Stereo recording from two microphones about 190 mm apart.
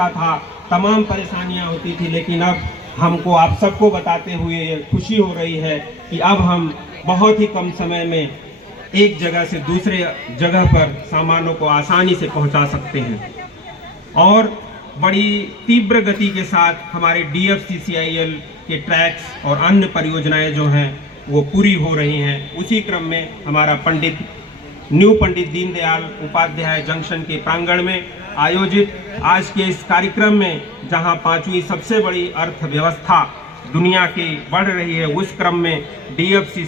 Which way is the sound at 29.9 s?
20° left (ahead or behind).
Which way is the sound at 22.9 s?
30° left (ahead or behind).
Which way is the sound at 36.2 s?
15° right (ahead or behind).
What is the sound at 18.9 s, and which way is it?
A man's voice, 35° left (ahead or behind).